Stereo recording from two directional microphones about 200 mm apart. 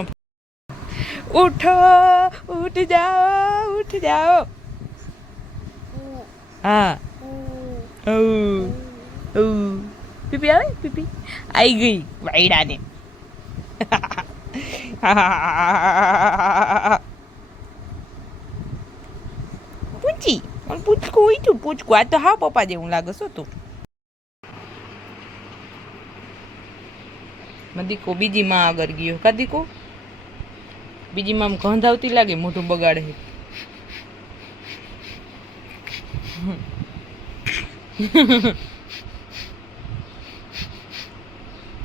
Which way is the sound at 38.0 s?
25° right (ahead or behind).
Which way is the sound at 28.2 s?
40° right (ahead or behind).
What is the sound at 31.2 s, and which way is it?
Speech, 25° right (ahead or behind).